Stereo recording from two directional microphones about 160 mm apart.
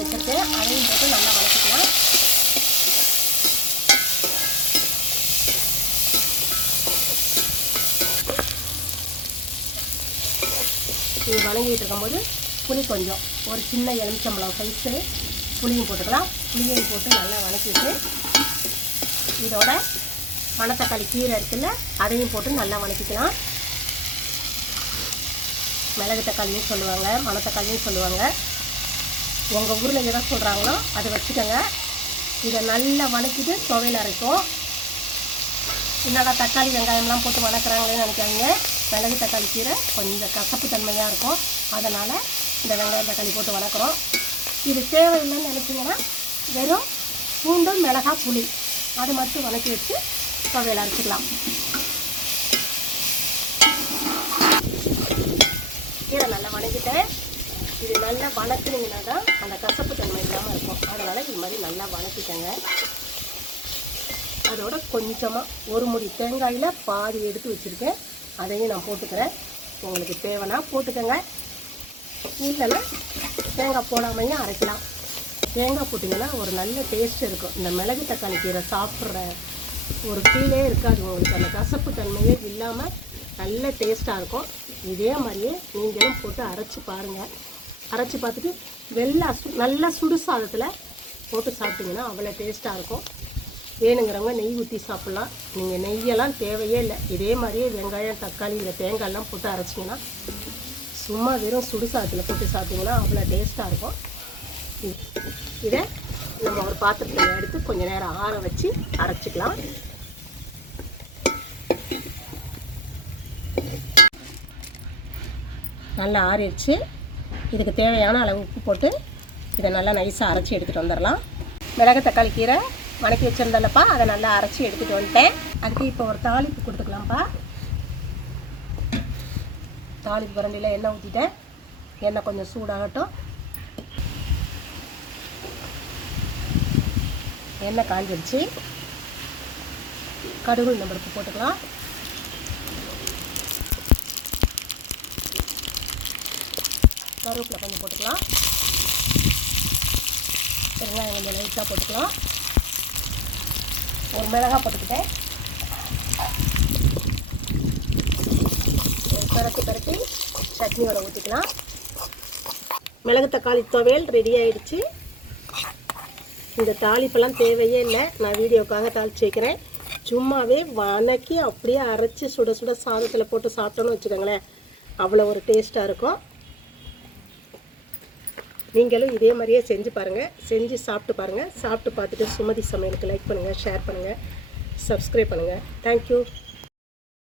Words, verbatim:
வச்சுட்டு அதையும் போட்டு நல்லா வதக்கிக்கலாம். இது வதங்கிட்டு இருக்கும்போது புளி கொஞ்சம் ஒரு சின்ன எலுமிச்சம்பழம் சைஸு புளியும் போட்டுக்கலாம். புளியும் போட்டு நல்லா வதக்கிட்டு இதோட மணத்தக்காளி கீரை இருக்குல்ல அதையும் போட்டு நல்லா வதக்கிக்கலாம். மிளகு தக்காளியும் சொல்லுவாங்க, மணத்தக்காளியும் சொல்லுவாங்க. உங்கள் ஊரில் எதை சொல்கிறாங்களோ அதை வச்சுக்கோங்க. இதை நல்லா வதக்கிட்டு துவையல் அரைப்போம். என்னடா தக்காளி வெங்காயம்லாம் போட்டு வதக்குறாங்களேன்னு நினைக்காங்க. மிளகு தக்காளி கீரை கொஞ்சம் கசப்பு தன்மையாக இருக்கும், அதனால் இந்த வெங்காயம் தக்காளி போட்டு வதக்குறோம். இது தேவையில்லைன்னு நினச்சிங்கன்னா வெறும் பூண்டு மிளகா புளி அதை மட்டும் வதக்கி வச்சு துவையல் அரைச்சிக்கலாம். கீரை நல்லா வதக்கிட்டேன். இது நல்லா வதக்குனீங்கன்னா தான் அந்த கசப்பு தன்மை இல்லாமல் இருக்கும். அதனால் இது மாதிரி நல்லா வதக்கிக்கங்க. அதோட கொஞ்சமாக ஒரு முடி தேங்காயில் பாதி எடுத்து வச்சுருக்கேன், அதையும் நான் போட்டுக்கிறேன். உங்களுக்கு தேவைன்னா போட்டுக்கோங்க, இல்லைன்னா தேங்காய் போடாமையும் அரைக்கலாம். தேங்காய் போட்டிங்கன்னா ஒரு நல்ல டேஸ்ட் இருக்கும். இந்த மிளகு தக்காளி கீரை சாப்பிட்ற ஒரு ஃபீலே இருக்காது உங்களுக்கு. அந்த கசப்பு தன்மையே இல்லாமல் நல்ல டேஸ்ட்டாக இருக்கும். இதே மாதிரியே நீங்களும் போட்டு அரைச்சி பாருங்கள். அரைச்சி பார்த்துட்டு வெள்ளை சு நல்லா சுடு சாதத்தில் போட்டு சாப்பிட்டிங்கன்னா அவ்வளோ டேஸ்ட்டாக இருக்கும். வேணுங்கிறவங்க நெய் ஊற்றி சாப்பிட்லாம். நீங்கள் நெய்யெல்லாம் தேவையே இல்லை. இதே மாதிரியே வெங்காயம் தக்காளி இந்த தேங்காயெல்லாம் போட்டு அரைச்சிங்கன்னா சும்மா வெறும் சுடு சாதத்தில் போட்டு சாப்பிட்டிங்கன்னா அவ்வளோ டேஸ்ட்டாக இருக்கும். இதை நம்ம ஒரு பாத்திரத்தில் எடுத்து கொஞ்சம் நேரம் ஆற வச்சு அரைச்சிக்கலாம். நல்லா ஆறிடுச்சு. இதுக்கு தேவையான அளவு உப்பு போட்டு இதை நல்லா நைஸாக அரைச்சி எடுத்துகிட்டு வந்துடலாம். மிளகு தக்காளி கீரை வதக்கி வச்சுருந்தல்லப்பா, அதை நல்லா அரைச்சி எடுத்துகிட்டு வந்துட்டேன். அதுக்கு இப்போ ஒரு தாளிப்பு கொடுத்துக்கலாம்ப்பா. தாளிப்பு கரண்டியில் எண்ணெய் ஊற்றிட்டேன். எண்ணெய் கொஞ்சம் சூடாகட்டும். எண்ணெய் காஞ்சிடுச்சு. கடுகு நம்பருக்கு போட்டுக்கலாம். கருவேப்பிலை கொஞ்சம் போட்டுக்கலாம். வெங்காயம் கொஞ்சம் லைட்டாக போட்டுக்கலாம். ஒரு மிளகாய் போட்டுக்கிட்டேன். பரட்டி பரட்டி சட்னியோட ஊற்றிக்கலாம். மிளகு தக்காளி துவையல் ரெடி ஆகிடுச்சு. இந்த தாளிப்பெல்லாம் தேவையே இல்லை, நான் வீடியோக்காக தாளித்து வைக்கிறேன். சும்மாவே வதக்கி அப்படியே அரைச்சி சுட சுட சாதத்தில் போட்டு சாப்பிட்டோன்னு வச்சுக்கோங்களேன், அவ்வளோ ஒரு டேஸ்ட்டாக இருக்கும். நீங்களும் இதே மாதிரியே செஞ்சு பாருங்கள். செஞ்சு சாப்பிட்டு பாருங்கள். சாப்பிட்டு பார்த்துட்டு சுமதி சமையலுக்கு லைக் பண்ணுங்கள், ஷேர் பண்ணுங்கள், சப்ஸ்கிரைப் பண்ணுங்கள். தேங்க்யூ.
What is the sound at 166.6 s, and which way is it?
A woman's voice, 35° left (ahead or behind).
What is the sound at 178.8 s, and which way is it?
A woman's voice, 45° left (ahead or behind).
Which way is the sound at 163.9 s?
35° left (ahead or behind).